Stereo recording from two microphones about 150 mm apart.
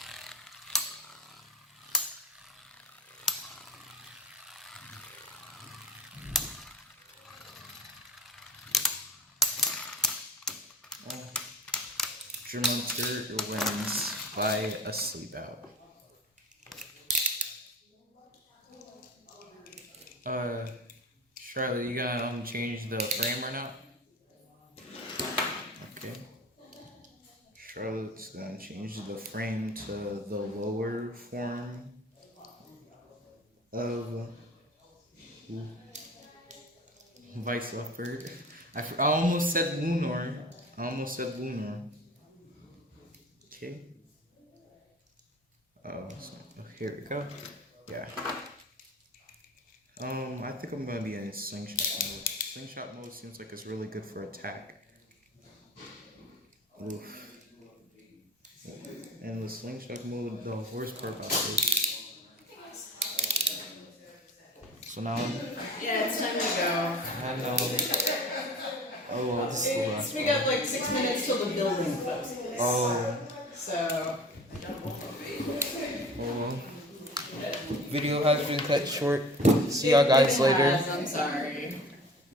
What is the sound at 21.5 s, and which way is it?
Speech, 65° right (ahead or behind).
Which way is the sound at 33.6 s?
75° right (ahead or behind).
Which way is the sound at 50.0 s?
80° right.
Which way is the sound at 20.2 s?
70° right (ahead or behind).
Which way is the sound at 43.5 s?
75° right (ahead or behind).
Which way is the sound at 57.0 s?
75° right (ahead or behind).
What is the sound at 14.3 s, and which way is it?
Speech, 90° right.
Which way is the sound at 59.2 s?
75° right (ahead or behind).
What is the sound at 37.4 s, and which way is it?
Speech, 70° right (ahead or behind).